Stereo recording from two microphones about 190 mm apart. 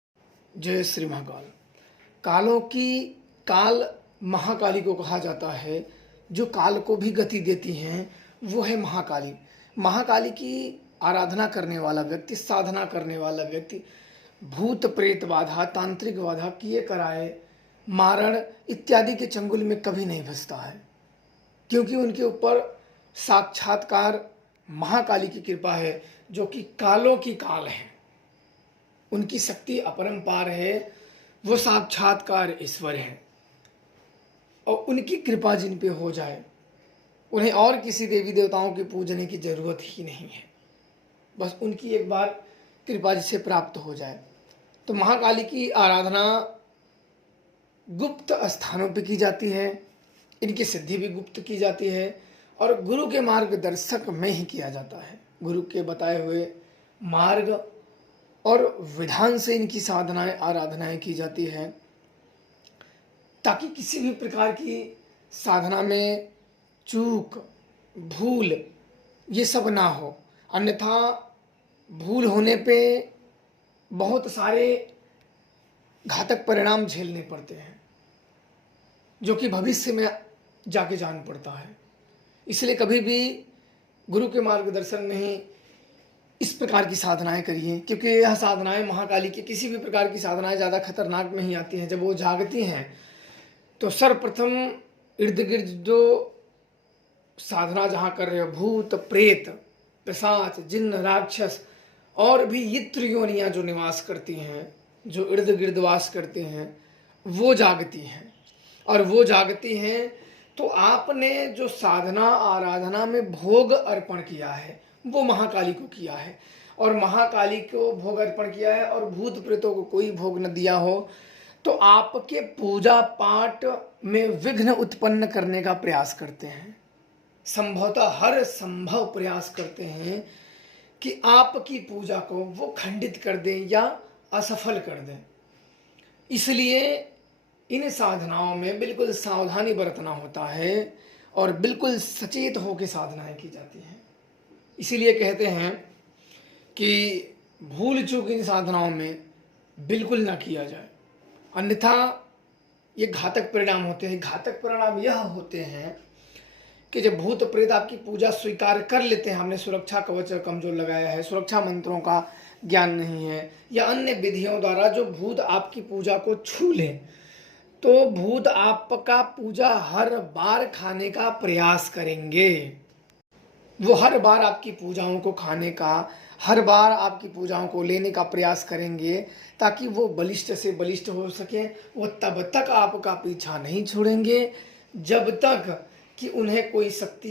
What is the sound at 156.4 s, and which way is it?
Speech, 30° right (ahead or behind).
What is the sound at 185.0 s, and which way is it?
Speech, 40° right (ahead or behind).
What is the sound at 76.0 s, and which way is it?
A woman's voice, 20° right (ahead or behind).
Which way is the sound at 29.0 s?
20° right (ahead or behind).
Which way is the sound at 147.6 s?
30° right (ahead or behind).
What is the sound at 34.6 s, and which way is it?
Speech, 35° right (ahead or behind).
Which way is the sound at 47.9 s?
25° right (ahead or behind).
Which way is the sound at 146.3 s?
30° right (ahead or behind).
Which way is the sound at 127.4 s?
35° right (ahead or behind).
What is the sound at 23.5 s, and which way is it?
Speech, 25° right (ahead or behind).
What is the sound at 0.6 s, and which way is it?
A woman's voice, 25° right (ahead or behind).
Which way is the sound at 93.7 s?
30° right (ahead or behind).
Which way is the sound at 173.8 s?
30° right (ahead or behind).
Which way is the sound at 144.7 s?
35° right (ahead or behind).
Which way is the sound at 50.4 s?
25° right (ahead or behind).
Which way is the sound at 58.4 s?
25° right (ahead or behind).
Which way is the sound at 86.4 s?
30° right (ahead or behind).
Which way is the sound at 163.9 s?
40° right (ahead or behind).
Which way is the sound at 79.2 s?
30° right (ahead or behind).